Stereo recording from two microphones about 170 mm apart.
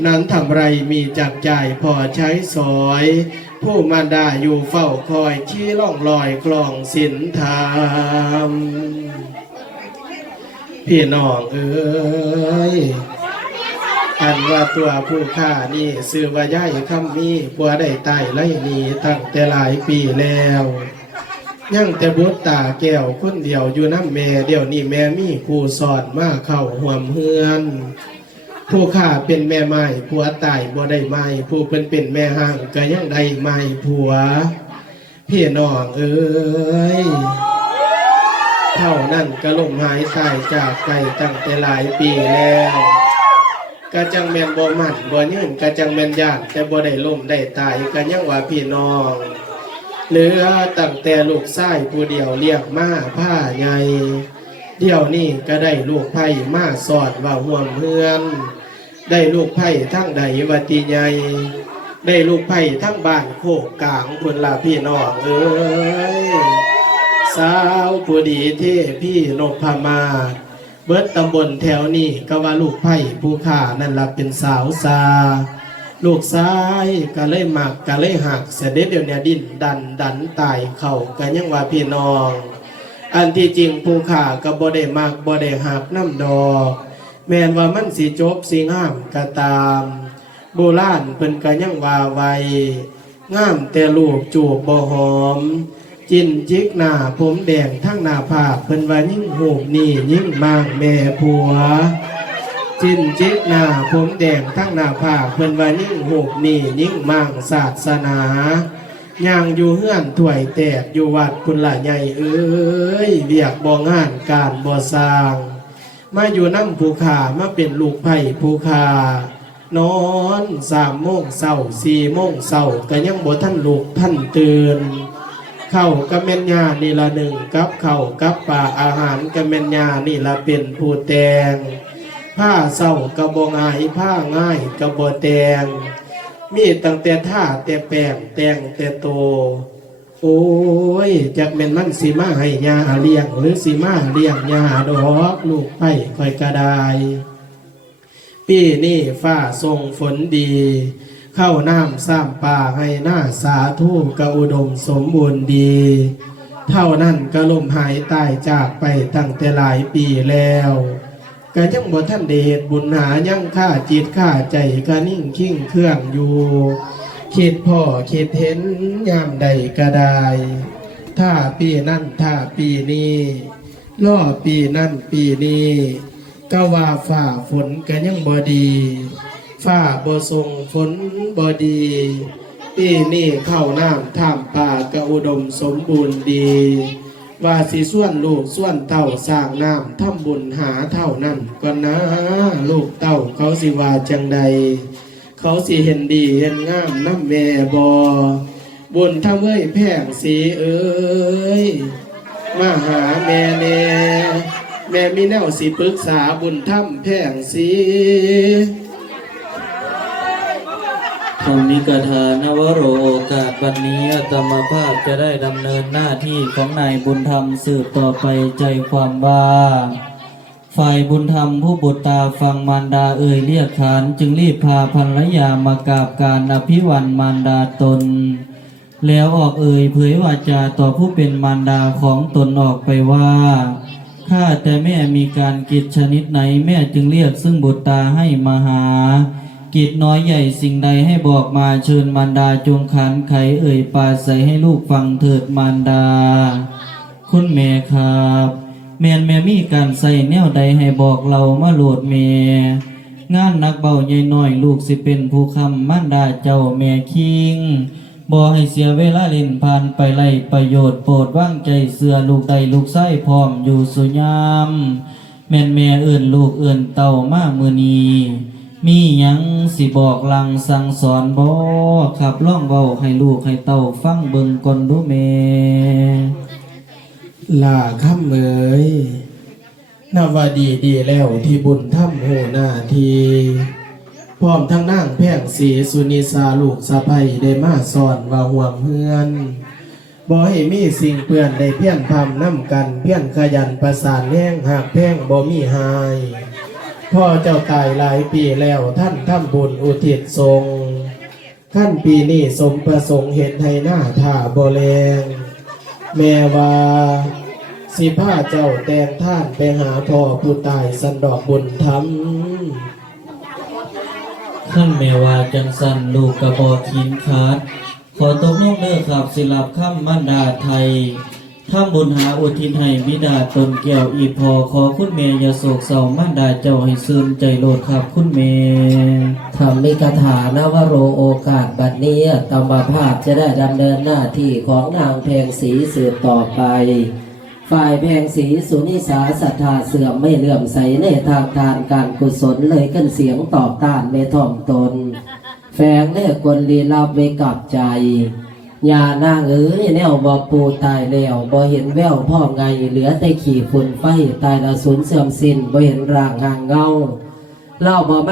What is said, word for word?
นางทำไรมีจับจ่ายพอใช้สอยผู้มารดาอยู่เฝ้าคอยชี้ล่องลอยคลองสินธรรมพี่น้องเอ๋ยอันว่าตัวผู้ฆ่านี่ซื้อว่าย่ายคำมีผัวได้ตายไล่นีตั้งแต่หลายปีแล้วยังแต่บุตรตาแก้วคนเดียวอยู่น้ำแม่เดี๋ยวนี้แม่มีผู้สอนมาเข้าห่วมเฮือนผู้ฆ่าเป็นแม่ไม้ผัวตายบ่ได้ไม้ผู้เป็นเป็นแม่ห่างก็ยังได้ไม้ผัวพี่น้องเอ้ยเท่านั้นก็ลมหายตายจากไปตั้งแต่หลายปีแล้วก็จังแม่นบ่มั่นบ่ยืนก็จังแม่นญาติแต่บ่ได้ล้มได้ตายก็ยังว่าพี่น้องเหลือตั้งแต่ลูกชายผู้เดียวเลี้ยงมาผ้าใหญ่เดี๋ยวนี้ก็ได้ลูกไผ่มาสอนว่าห่วมเฮือนได้ลูกไผ่ทั้งใดวัติใหญ่ได้ลูกไผ่ทั้งบ้านโคกกลางพุ่นล่ะพี่น้องเอ้ยสาวผู้ดีเท่พี่นพมาศเบิดตำบลแถวนี้ก็ว่าลูกไผ่ผู้ฆ่านั่นล่ะเป็นสาวซาลูกซ้ายก็เลยหมักก็เลยหักเสด็จเดี๋ยวนี้ดิ้นดันดันตายเข่าก็ยังว่าพี่น้องอันที่จริงผู้ฆ่าก็บ่ได้มักบ่ได้หักน้ำดอกแม้นว่ามันสิจบสิงามก็ตามโบราณเพิ่นก็ยังว่าไว้งามแต่ลูกจูบบ่หอมจินจิกหน้าผมแดงทั้งหน้าผากเพิ่นว่ายิ่งโหบนี่ยิ่งมากแม่ผัวจินจิกหน้าผมแดงทั้งหน้าผากเพิ่นว่ายิ่งโหบนี่ยิ่งมากศาสนาย่างอยู่เฮือนถ้วยแตกอยู่วัดพุ่นละใหญ่เอ้ยเวียกบ่งานการบ่สร้างมาอยู่น้ำผู้ขามาเป็นลูกไผ่ผู้ขานอนสามโมงเศร้าสี่โมงเศร้าก็ยังบ่ท่านลูกท่านตื่นเข้าก็แม่นยานี่ละหนึ่งกับเข้ากับป่าอาหารก็แม่นยานี่ละเป็นผู้แตงผ้าเศร้าก็บ่ง่ายผ้าง่ายก็บ่แตงมีตั้งแต่ท่าแต่แป้งแต่งแต่โตโอ้ยจักแม่นมันสิมาให้ยาเลี้ยงหรือสิมาเลี้ยงยาดอกลูกไผ่ค่อยกระไดปีนี้ฟ้าทรงฝนดีเข้าน้ำซ้ำป่าให้หน้าสาธุกะอุดมสมบูรณ์ดีเท่านั้นก็ลมหายตายจากไปตั้งแต่หลายปีแล้วก็ยังบ่ท่านเดชบุญหายังข้าจิตข้าใจก็นิ่งขิ้งเครื่องอยู่คิดพ่อคิดเห็นยามใดก็ได้ถ้าปีนั้นถ้าปีนี้ล่อปีนั้นปีนี้ก็ว่าฝ่าฝนก็ยังบ่ดี ฝ้าบ่ทรงฝนบ่ดีปีนี้เข้าน้ำท่ามป่ากะอุดมสมบูรณ์ดีว่าสิส่วนลูกส่วนเต่าสร้างน้ำทำบุญหาเท่านั้นก็นะลูกเต่าเขาสิว่าจังใดเขาสิเห็นดีเห็นงามน้ำแม่บ่บุญทำเอ้ยแพงสีเอ้ยมาหาแม่แน่แม่มีแนวสิปรึกษาบุญทำแพงสีธรรมิกถานวโรโอกาสวันนี้อาตมาภาพจะได้ดำเนินหน้าที่ของนายบุญธรรมสืบต่อไปใจความว่าฝ่ายบุญธรรมผู้บุตรตาฟังมารดาเอ่ยเรียกขานจึงรีบพาภรรยามากราบการอภิวันมารดาตนแล้วออกเอ่ยเผยวาจาต่อผู้เป็นมารดาของตนออกไปว่าข้าแต่แม่มีการกิจชนิดไหนแม่จึงเรียกซึ่งบุตรตาให้มาหากิจน้อยใหญ่สิ่งใดให้บอกมาเชิญมารดาจงขันไขเอ่ยปาใส่ให้ลูกฟังเถิดมารดาคุณแม่ครับแม่นแม่มีการใส่แนวใดให้บอกเรามาโหลดแม่งานนักเบาใหญ่น้อยลูกสิเป็นผู้คำมารดาเจ้าแม่คิงบ่ให้เสียเวลาเล่นผ่านไปไล่ประโยชน์โปรดวางใจเสือลูกใดลูกไส้พร้อมอยู่สุยามแม่นแม่เอื่นลูกเอื่นเต่ามามือนีมียังสิบอกลังสั่งสอนบ่ขับล่องเว้าให้ลูกให้เต่าฟังเบิ่งก่อนดูแม่ลาคำเอ๋ยนว่าดีดีแล้วที่บุญทำโหหน้าทีพร้อมทั้งนางแพงสีสุนิสาลูกสะใภ้ได้มาสอนว่าห่วงเฮือนบ่ให้มีสิ่งเปื้อนได้เพี้ยนพำน้ำกันเพี้ยนขยันประสานแห้งหักแพงบ่มีหายพ่อเจ้าตายหลายปีแล้วท่านทำบุญอุทิศทรงท่านปีนี้สมประสงค์เห็นให้หน้าท่าบ่แลงแม่ว่าสิพาเจ้าแต่งท่านไปหาพ่อผู้ตายสันดอกบุญธรรมขั้นแม่ว่าจังสันลูกกระบอกขินขาดขอตกลงเด้อครับศิลปค่ำมันดาไทยทำบุญหาอุทิศให้บิดาตนแก้วอีพอขอคุณแม่อย่าโศกเศร้ามันดาเจ้าให้ซื่นใจโลดครับคุณแม่ธรรมิกถานวโรโอกาสบัดนี้ธรรมภาพจะได้ดำเนินหน้าที่ของนางแพงศรีสืบต่อไปฝ่ายแพงศรีสุนิสาศรัทธาเสื่อมไม่เลื่อมใสในทางทานการกุศลเลยขึ้นเสียงตอบต้านไม่ถ่อมตนแฝงเล่กลลีลาไว้กับใจอย่านางเอ๋ยแนวบ่ปูตายแล้วบ่เห็นแววพ่อไงเหลือแต่ขี่ฝุ่นไฟตายละสูญเสื่อมสิ้นบ่เห็นร่างห่างเงาเล่าบ่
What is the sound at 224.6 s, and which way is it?
Speech, 45° right (ahead or behind).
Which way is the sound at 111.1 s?
55° right (ahead or behind).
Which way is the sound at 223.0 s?
55° right (ahead or behind).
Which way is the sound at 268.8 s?
35° right (ahead or behind).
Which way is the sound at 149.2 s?
50° right (ahead or behind).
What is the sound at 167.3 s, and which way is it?
Speech, 60° right (ahead or behind).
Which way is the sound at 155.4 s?
50° right (ahead or behind).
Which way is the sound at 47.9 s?
55° right (ahead or behind).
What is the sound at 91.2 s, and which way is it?
Speech, 50° right (ahead or behind).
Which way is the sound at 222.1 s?
55° right (ahead or behind).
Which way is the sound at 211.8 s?
60° right (ahead or behind).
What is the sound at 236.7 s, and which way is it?
Speech, 60° right (ahead or behind).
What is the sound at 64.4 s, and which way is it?
Speech, 45° right (ahead or behind).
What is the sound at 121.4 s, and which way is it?
Speech, 50° right (ahead or behind).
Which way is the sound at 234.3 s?
60° right (ahead or behind).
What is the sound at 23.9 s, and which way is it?
A man's voice, 55° right (ahead or behind).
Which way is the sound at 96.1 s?
50° right (ahead or behind).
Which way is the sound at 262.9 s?
40° right (ahead or behind).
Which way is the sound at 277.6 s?
60° right (ahead or behind).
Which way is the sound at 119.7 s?
45° right (ahead or behind).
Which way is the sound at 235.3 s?
60° right (ahead or behind).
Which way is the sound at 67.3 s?
50° right (ahead or behind).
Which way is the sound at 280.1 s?
55° right (ahead or behind).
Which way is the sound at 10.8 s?
55° right (ahead or behind).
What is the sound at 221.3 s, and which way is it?
Speech, 55° right (ahead or behind).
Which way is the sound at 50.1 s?
55° right (ahead or behind).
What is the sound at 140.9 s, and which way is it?
Speech, 50° right (ahead or behind).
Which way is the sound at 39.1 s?
55° right (ahead or behind).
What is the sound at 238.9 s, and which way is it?
Mantra, 55° right (ahead or behind).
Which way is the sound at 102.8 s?
50° right (ahead or behind).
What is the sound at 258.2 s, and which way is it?
Mantra, 40° right (ahead or behind).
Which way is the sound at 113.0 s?
50° right (ahead or behind).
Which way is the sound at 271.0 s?
45° right (ahead or behind).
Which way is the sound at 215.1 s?
75° right (ahead or behind).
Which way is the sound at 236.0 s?
40° right (ahead or behind).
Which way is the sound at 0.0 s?
50° right (ahead or behind).